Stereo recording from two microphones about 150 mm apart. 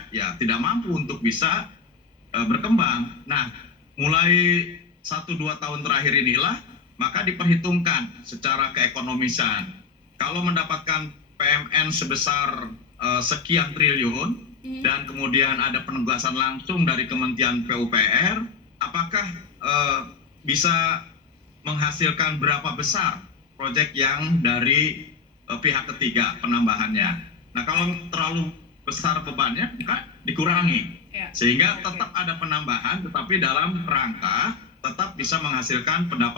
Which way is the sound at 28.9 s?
35° right (ahead or behind).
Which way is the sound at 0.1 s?
30° right (ahead or behind).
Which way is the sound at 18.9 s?
30° right (ahead or behind).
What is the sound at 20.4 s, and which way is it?
A man's voice, 30° right (ahead or behind).